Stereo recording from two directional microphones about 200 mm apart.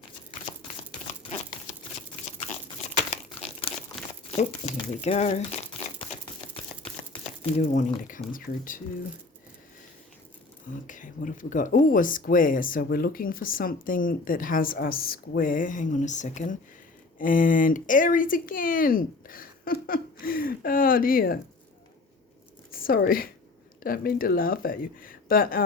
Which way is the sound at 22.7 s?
45° left (ahead or behind).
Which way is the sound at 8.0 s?
40° left (ahead or behind).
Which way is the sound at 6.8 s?
30° left (ahead or behind).